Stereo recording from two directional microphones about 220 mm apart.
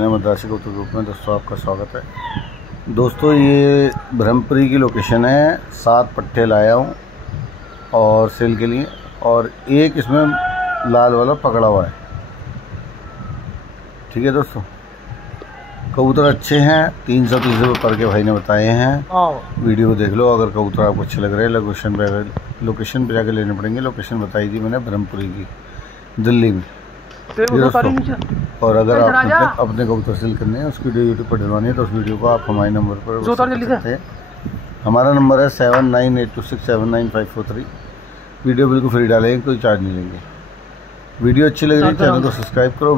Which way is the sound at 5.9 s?
25° left (ahead or behind).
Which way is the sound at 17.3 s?
Centre (ahead or behind).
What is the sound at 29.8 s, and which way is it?
Speech, 15° left (ahead or behind).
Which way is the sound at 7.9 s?
25° left (ahead or behind).